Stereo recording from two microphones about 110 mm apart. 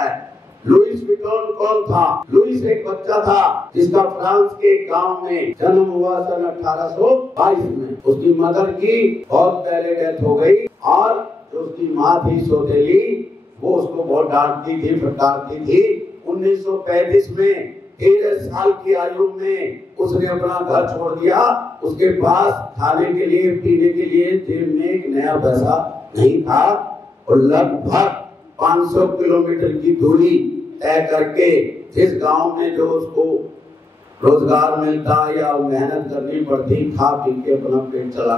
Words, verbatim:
Lewis Vuitton कौन था? Lewis एक बच्चा था जिसका फ्रांस के गांव में जन्म हुआ सन अठारह सौ बाईस में। उसकी मदर की बहुत पहले डेथ हो गई और जो उसकी माँ थी सौतेली, वो उसको बहुत डांटती थी, फटकारती थी। उन्नीस सौ पैंतीस में तेरह साल की आयु में उसने अपना घर छोड़ दिया। उसके पास खाने के लिए, पीने के लिए जेब में एक नया पैसा नहीं था और लगभग पाँच सौ किलोमीटर की दूरी तय करके जिस गांव में जो उसको रोजगार मिलता या मेहनत करनी पड़ती, खा पी के अपना पेट चला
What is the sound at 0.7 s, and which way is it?
A man's voice, 30° right (ahead or behind).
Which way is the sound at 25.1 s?
30° right (ahead or behind).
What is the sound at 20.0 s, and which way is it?
A man's voice, 30° right (ahead or behind).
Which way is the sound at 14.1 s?
30° right (ahead or behind).